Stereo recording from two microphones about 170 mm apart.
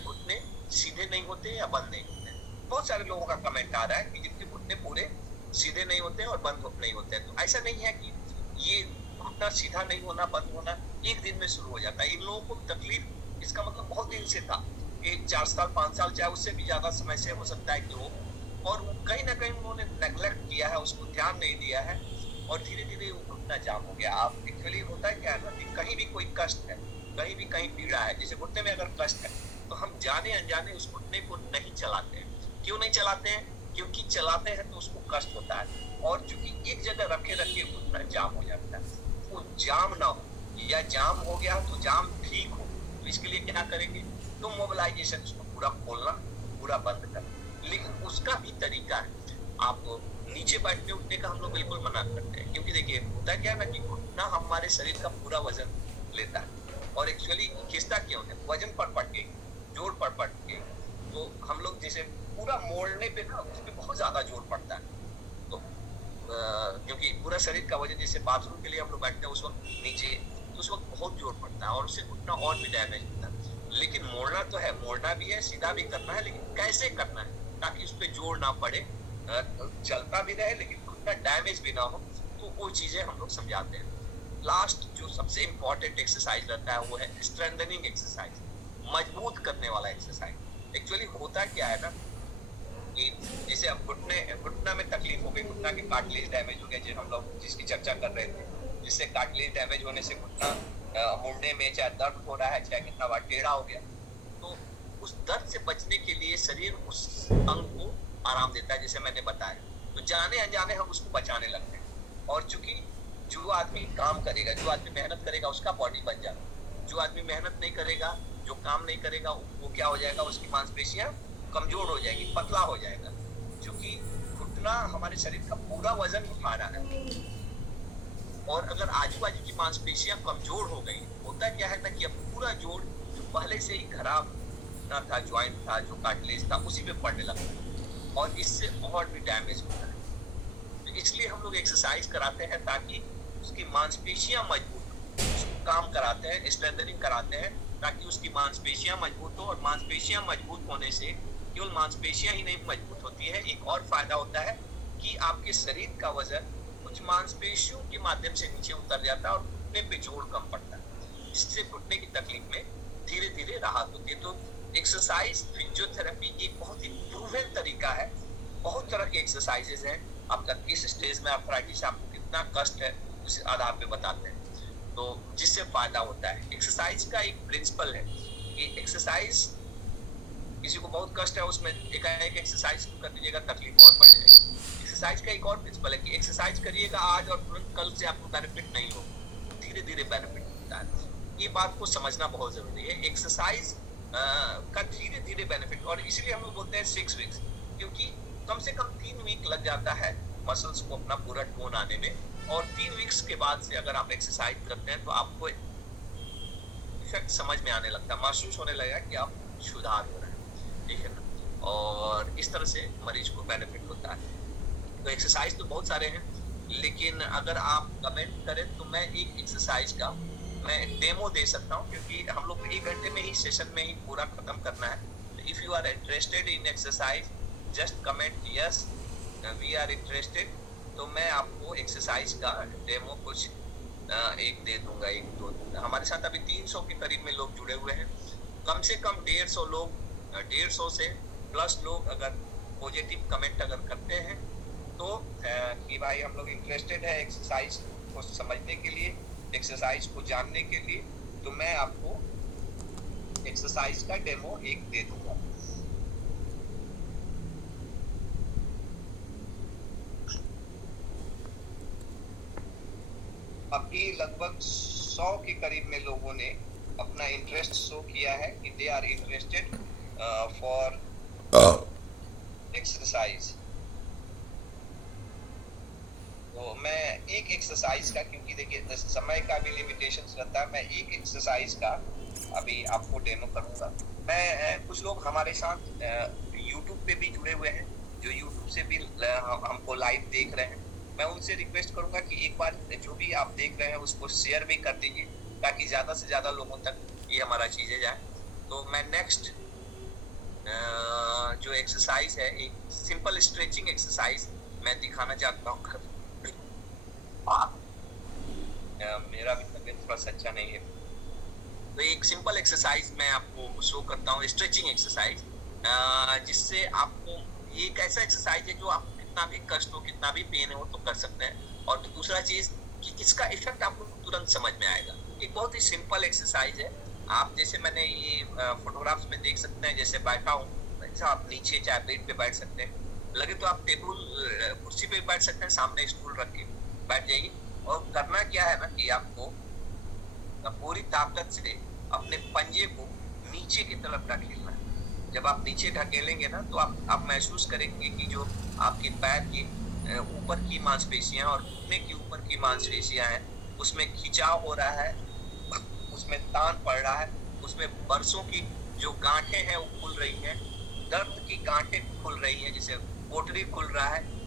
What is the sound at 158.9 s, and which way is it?
A man's voice, 5° right (ahead or behind).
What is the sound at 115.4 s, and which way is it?
Speech, 5° right (ahead or behind).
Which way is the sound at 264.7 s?
35° right (ahead or behind).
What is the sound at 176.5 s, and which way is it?
A woman's voice, 5° right (ahead or behind).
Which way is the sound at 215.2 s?
5° right (ahead or behind).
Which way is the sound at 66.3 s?
5° right (ahead or behind).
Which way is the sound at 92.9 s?
35° right (ahead or behind).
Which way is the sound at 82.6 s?
5° right (ahead or behind).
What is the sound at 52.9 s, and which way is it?
A man's voice, 35° right (ahead or behind).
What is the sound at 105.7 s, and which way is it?
Speech, 35° right (ahead or behind).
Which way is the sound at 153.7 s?
5° right (ahead or behind).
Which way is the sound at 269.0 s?
40° right (ahead or behind).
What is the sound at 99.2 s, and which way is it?
Speech, 35° right (ahead or behind).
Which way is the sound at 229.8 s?
35° right (ahead or behind).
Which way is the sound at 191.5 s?
5° right (ahead or behind).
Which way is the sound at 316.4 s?
35° right (ahead or behind).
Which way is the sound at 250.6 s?
35° right (ahead or behind).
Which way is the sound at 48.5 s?
35° right (ahead or behind).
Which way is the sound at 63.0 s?
35° right (ahead or behind).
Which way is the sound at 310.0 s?
5° right (ahead or behind).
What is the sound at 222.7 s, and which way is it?
Speech, 35° right (ahead or behind).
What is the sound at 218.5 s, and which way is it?
Speech, 35° right (ahead or behind).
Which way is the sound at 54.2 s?
5° right (ahead or behind).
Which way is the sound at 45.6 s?
5° right (ahead or behind).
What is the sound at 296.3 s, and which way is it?
A man's voice, 5° right (ahead or behind).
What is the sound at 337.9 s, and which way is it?
Speech, 5° right (ahead or behind).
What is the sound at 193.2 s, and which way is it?
A man's voice, 5° right (ahead or behind).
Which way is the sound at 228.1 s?
35° right (ahead or behind).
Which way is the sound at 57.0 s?
35° right (ahead or behind).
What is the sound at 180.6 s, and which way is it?
A woman's voice, 5° right (ahead or behind).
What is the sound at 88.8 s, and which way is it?
Speech, 5° right (ahead or behind).